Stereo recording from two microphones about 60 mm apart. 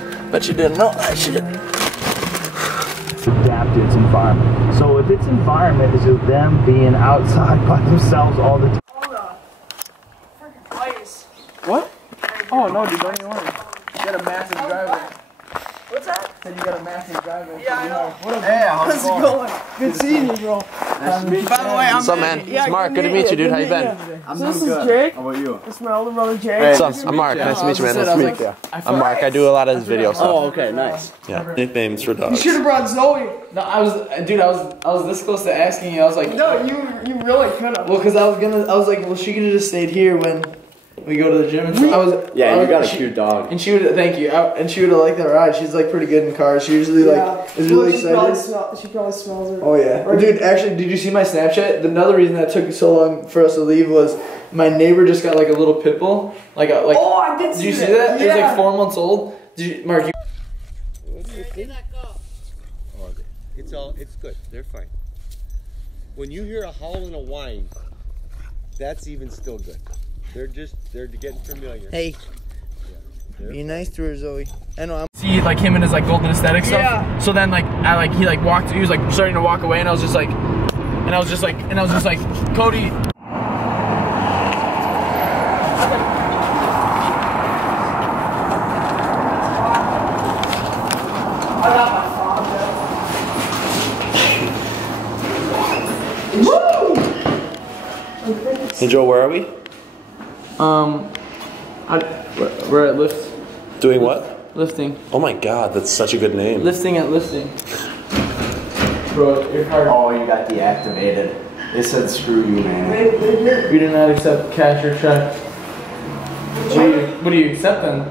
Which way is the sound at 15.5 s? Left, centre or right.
Centre.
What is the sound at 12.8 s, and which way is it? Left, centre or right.
Speech, left.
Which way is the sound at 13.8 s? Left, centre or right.
Left.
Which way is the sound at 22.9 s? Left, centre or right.
Right.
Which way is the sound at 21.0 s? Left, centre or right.
Centre.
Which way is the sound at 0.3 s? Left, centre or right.
Centre.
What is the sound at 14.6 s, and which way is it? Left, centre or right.
Speech, centre.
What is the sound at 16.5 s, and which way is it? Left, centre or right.
A man's voice, centre.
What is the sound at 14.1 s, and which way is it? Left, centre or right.
A man's voice, centre.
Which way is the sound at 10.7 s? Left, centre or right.
Left.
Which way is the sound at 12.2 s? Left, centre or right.
Left.